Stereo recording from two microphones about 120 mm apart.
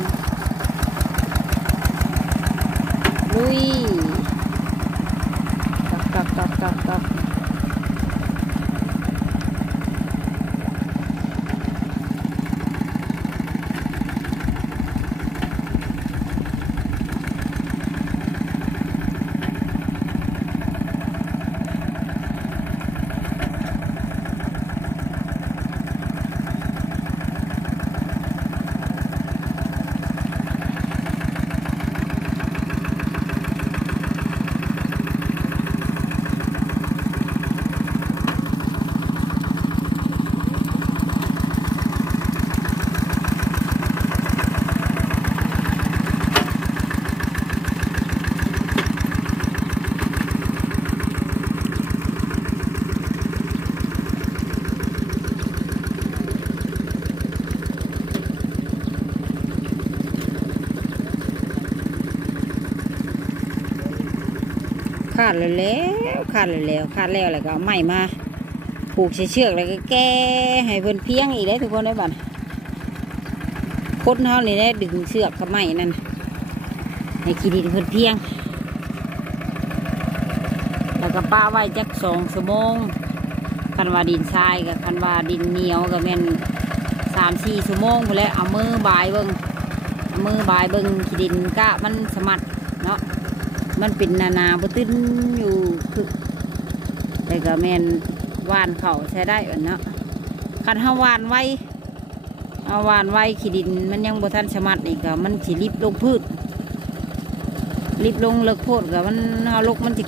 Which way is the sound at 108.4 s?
90° right.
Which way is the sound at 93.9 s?
80° right.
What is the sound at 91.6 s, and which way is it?
Speech, 50° right (ahead or behind).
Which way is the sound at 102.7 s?
65° right (ahead or behind).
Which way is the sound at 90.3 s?
50° right (ahead or behind).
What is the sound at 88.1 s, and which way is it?
Speech, 55° right (ahead or behind).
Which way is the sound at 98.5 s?
90° right.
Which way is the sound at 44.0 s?
25° left (ahead or behind).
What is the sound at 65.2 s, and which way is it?
Speech, 90° right.